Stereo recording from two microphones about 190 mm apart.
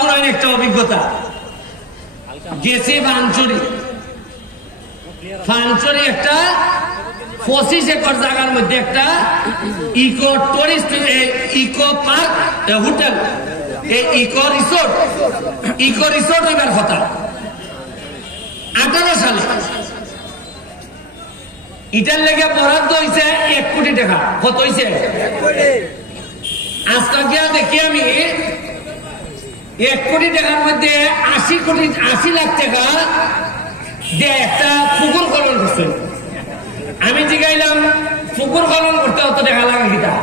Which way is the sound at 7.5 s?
45° left (ahead or behind).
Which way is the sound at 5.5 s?
45° left (ahead or behind).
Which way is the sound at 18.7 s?
50° left (ahead or behind).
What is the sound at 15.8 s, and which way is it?
A man's voice, 50° left (ahead or behind).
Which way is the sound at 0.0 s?
50° left (ahead or behind).